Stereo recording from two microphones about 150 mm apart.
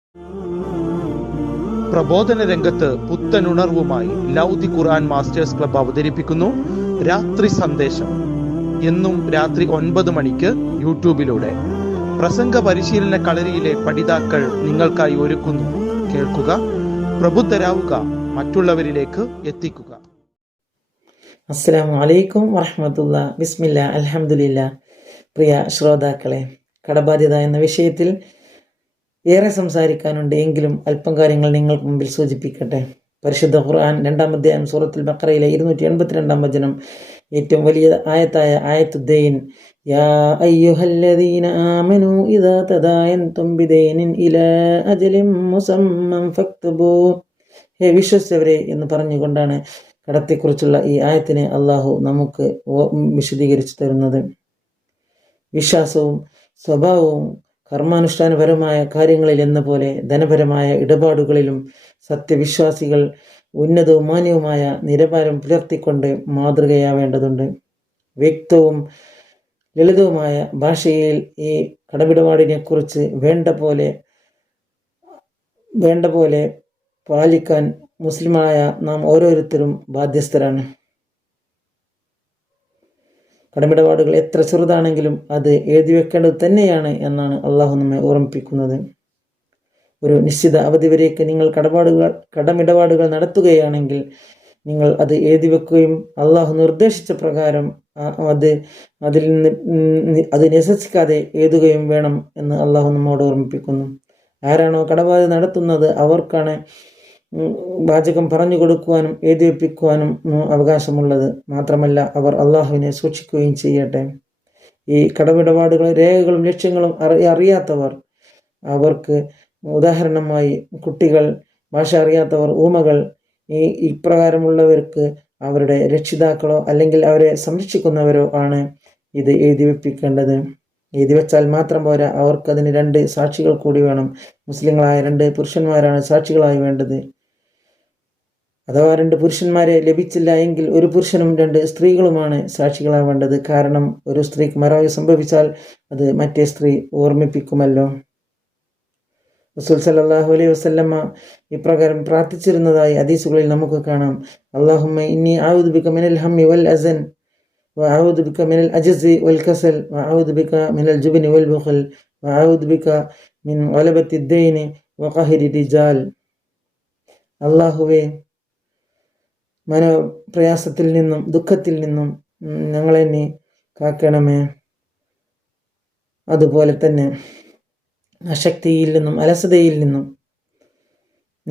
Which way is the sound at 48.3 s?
25° right (ahead or behind).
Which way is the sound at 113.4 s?
20° right (ahead or behind).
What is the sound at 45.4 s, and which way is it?
Mantra, 20° right (ahead or behind).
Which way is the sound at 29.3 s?
20° right (ahead or behind).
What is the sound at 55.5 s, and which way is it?
Speech, 20° right (ahead or behind).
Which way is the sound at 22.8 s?
25° right (ahead or behind).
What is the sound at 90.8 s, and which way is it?
Speech, 25° right (ahead or behind).